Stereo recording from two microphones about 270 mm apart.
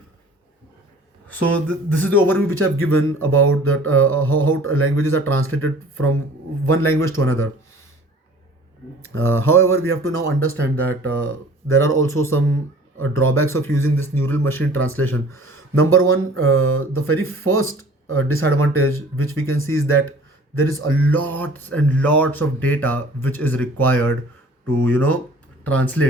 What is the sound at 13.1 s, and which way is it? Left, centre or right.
Speech, right.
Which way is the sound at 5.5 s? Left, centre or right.
Centre.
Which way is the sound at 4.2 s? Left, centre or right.
Right.